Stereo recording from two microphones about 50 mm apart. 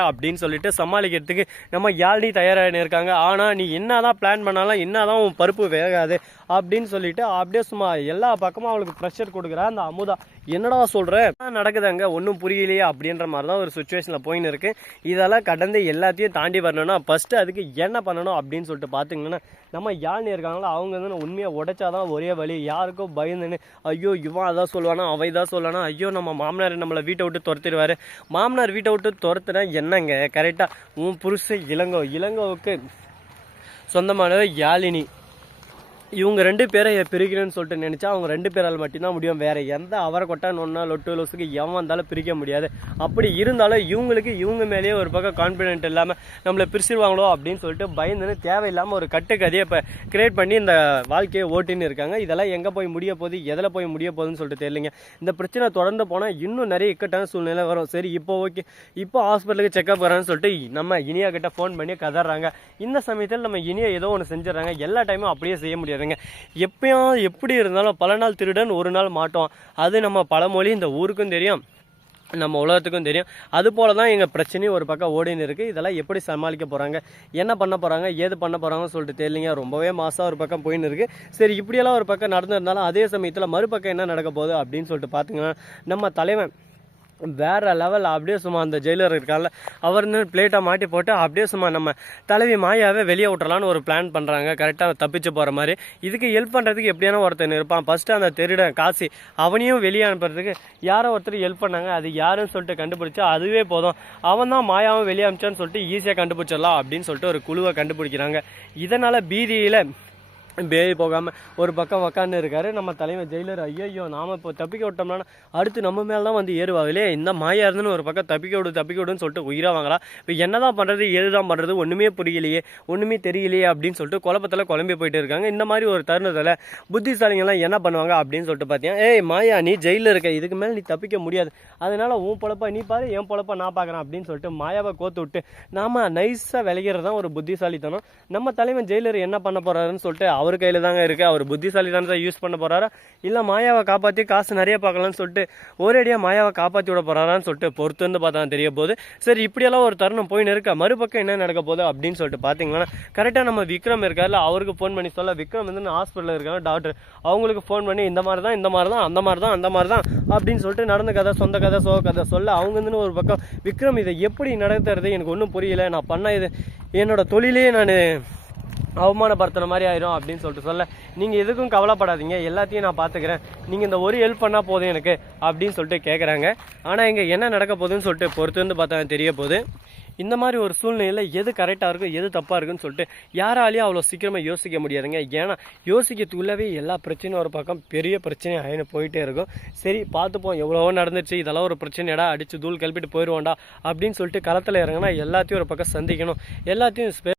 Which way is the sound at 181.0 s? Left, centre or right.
Left.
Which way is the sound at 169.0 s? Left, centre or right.
Left.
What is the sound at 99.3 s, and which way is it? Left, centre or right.
Speech, centre.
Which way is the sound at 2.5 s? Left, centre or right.
Centre.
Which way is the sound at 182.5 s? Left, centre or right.
Left.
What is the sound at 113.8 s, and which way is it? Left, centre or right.
Speech, centre.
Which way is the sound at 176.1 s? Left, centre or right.
Left.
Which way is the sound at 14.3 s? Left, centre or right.
Left.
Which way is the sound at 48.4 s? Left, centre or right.
Left.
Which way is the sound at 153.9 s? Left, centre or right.
Centre.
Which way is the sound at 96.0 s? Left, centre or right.
Left.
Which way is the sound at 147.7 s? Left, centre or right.
Centre.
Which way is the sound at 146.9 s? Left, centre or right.
Left.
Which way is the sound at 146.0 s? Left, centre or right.
Left.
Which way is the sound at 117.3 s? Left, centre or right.
Left.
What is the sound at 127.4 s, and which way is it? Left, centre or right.
Speech, left.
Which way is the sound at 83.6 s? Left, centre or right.
Centre.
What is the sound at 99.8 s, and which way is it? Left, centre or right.
Speech, left.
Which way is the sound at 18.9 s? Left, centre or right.
Left.